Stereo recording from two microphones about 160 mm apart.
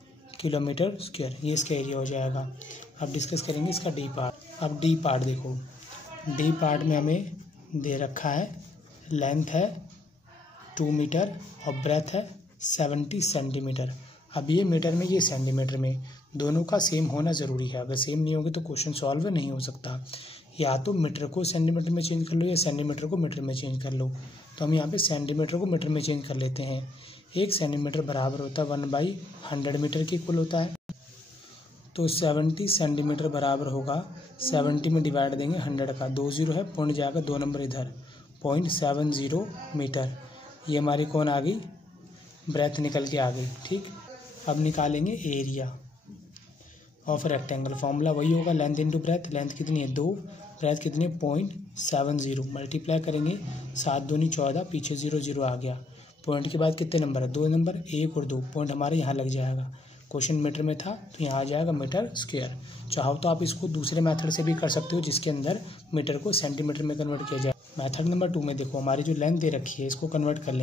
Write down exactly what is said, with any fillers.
Kilometre square, ये इसका area हो जाएगा। अब डिस्कस करेंगे इसका डी पार्ट। अब डी पार्ट देखो, डी पार्ट में हमें दे रखा है लेंथ है टू मीटर और ब्रेथ है सेवेंटी सेंटीमीटर। अब ये मीटर में, ये सेंटीमीटर में, दोनों का सेम होना ज़रूरी है। अगर सेम नहीं होगा तो क्वेश्चन सॉल्व नहीं हो सकता। या तो मीटर को सेंटीमीटर में चेंज कर लो या सेंटीमीटर को मीटर में चेंज कर लो। तो हम यहाँ पे सेंटीमीटर को मीटर में चेंज कर लेते हैं। एक सेंटीमीटर बराबर होता है वन बाई हंड्रेड मीटर के इक्वल होता है। तो सेवेंटी सेंटीमीटर बराबर होगा, सेवेंटी में डिवाइड देंगे हंड्रेड का, दो जीरो है, पॉइंट जाएगा दो नंबर इधर, पॉइंट सेवन जीरो मीटर। ये हमारी कौन आ गई, ब्रेथ निकल के आ गई। ठीक, अब निकालेंगे एरिया ऑफ रेक्टेंगल। फॉर्मूला वही होगा, लेंथ इंटू ब्रेथ। लेंथ कितनी है दो, ब्रेथ कितनी है पॉइंट सेवन जीरो। मल्टीप्लाई करेंगे, सात दूनी चौदह, पीछे जीरो जीरो आ गया। पॉइंट के बाद कितने नंबर है, दो नंबर, एक और दो, पॉइंट हमारे यहाँ लग जाएगा। क्वेश्चन मीटर में था तो यहाँ आ जाएगा मीटर स्क्वायर। चाहो तो आप इसको दूसरे मेथड से भी कर सकते हो जिसके अंदर मीटर को सेंटीमीटर में कन्वर्ट किया जाए। मेथड नंबर टू में देखो, हमारी जो लेंथ दे रखी है इसको कन्वर्ट कर लेंगे।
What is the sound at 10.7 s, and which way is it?
Speech, 50° left (ahead or behind).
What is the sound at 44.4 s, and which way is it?
Speech, 45° left (ahead or behind).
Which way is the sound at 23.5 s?
30° left (ahead or behind).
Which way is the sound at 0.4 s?
35° left (ahead or behind).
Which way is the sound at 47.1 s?
55° left (ahead or behind).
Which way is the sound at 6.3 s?
50° left (ahead or behind).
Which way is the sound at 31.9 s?
35° left (ahead or behind).